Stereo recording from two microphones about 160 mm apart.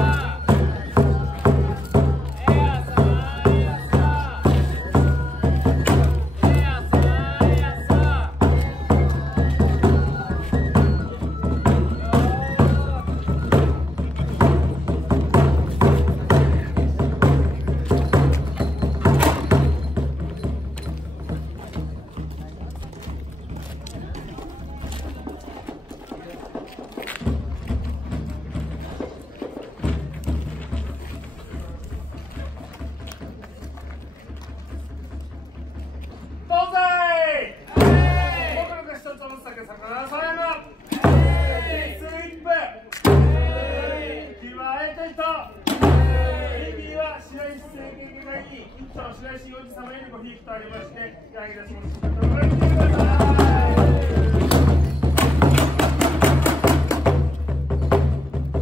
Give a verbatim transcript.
白石王子様よりごひいきとありまして、やり出します。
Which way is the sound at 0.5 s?
20° right (ahead or behind).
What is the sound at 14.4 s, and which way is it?
Music, 15° right (ahead or behind).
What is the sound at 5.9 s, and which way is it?
Music, 10° left (ahead or behind).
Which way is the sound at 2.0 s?
35° right (ahead or behind).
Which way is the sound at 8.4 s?
30° right (ahead or behind).